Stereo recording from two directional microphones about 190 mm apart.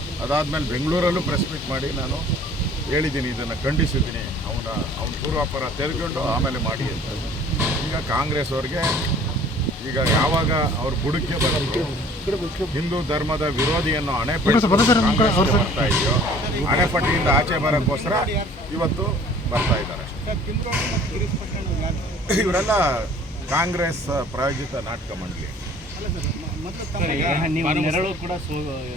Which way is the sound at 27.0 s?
40° right (ahead or behind).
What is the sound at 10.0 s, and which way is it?
Speech, 20° right (ahead or behind).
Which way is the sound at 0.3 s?
15° right (ahead or behind).